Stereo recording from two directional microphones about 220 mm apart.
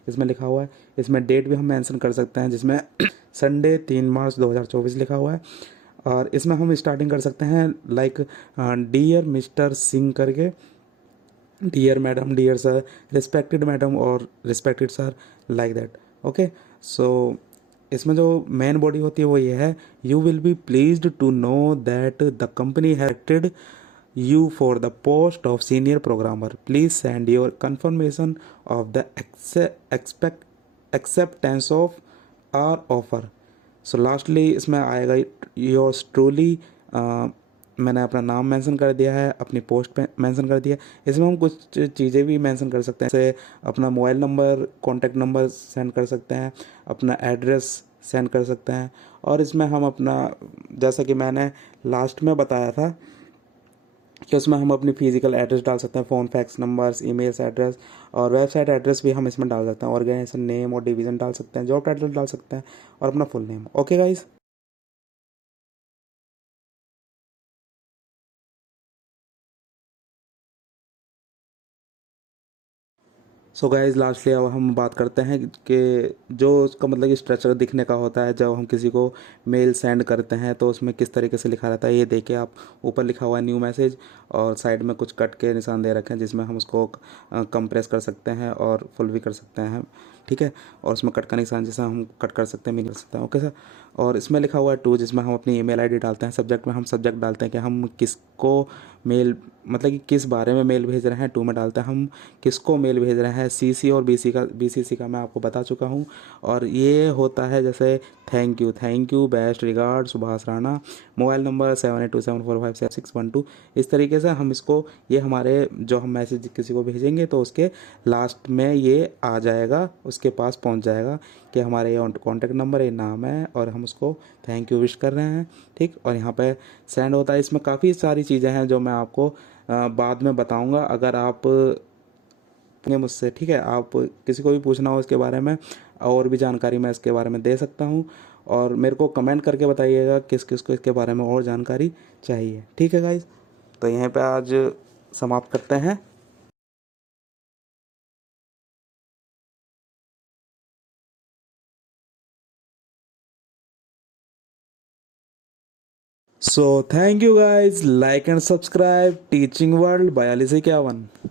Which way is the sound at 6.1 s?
40° right (ahead or behind).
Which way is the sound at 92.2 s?
45° right (ahead or behind).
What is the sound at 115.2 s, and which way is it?
Speech, 50° right (ahead or behind).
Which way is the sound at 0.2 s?
40° right (ahead or behind).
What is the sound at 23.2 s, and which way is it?
Speech, 40° right (ahead or behind).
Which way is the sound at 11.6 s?
40° right (ahead or behind).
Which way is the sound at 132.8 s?
40° right (ahead or behind).